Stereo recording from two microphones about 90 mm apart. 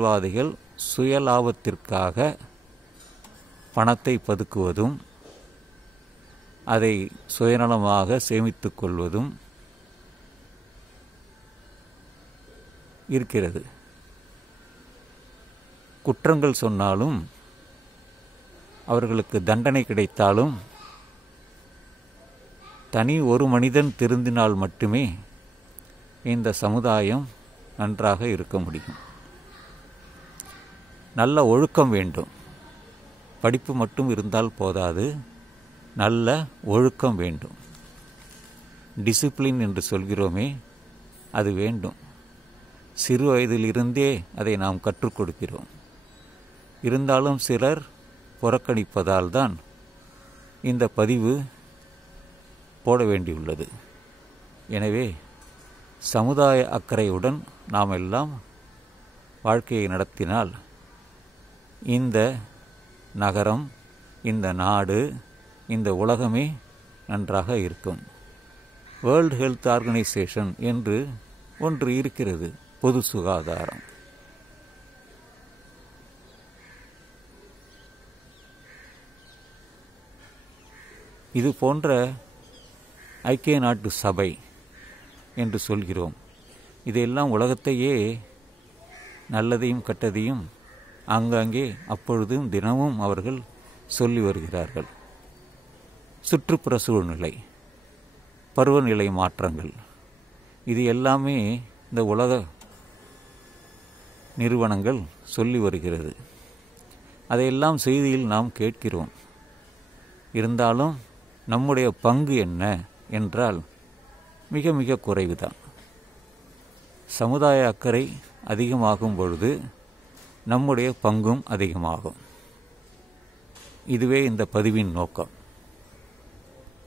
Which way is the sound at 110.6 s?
20° right (ahead or behind).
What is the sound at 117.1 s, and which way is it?
Speech, 20° right (ahead or behind).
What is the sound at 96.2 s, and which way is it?
A man's voice, 20° right (ahead or behind).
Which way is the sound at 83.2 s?
20° right (ahead or behind).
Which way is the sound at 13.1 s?
25° right (ahead or behind).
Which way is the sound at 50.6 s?
20° right (ahead or behind).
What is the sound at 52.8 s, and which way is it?
Speech, 20° right (ahead or behind).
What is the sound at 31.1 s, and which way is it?
Speech, 20° right (ahead or behind).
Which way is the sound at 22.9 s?
20° right (ahead or behind).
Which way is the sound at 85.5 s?
20° right (ahead or behind).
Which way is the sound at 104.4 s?
20° right (ahead or behind).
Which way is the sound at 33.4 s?
20° right (ahead or behind).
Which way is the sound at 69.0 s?
15° right (ahead or behind).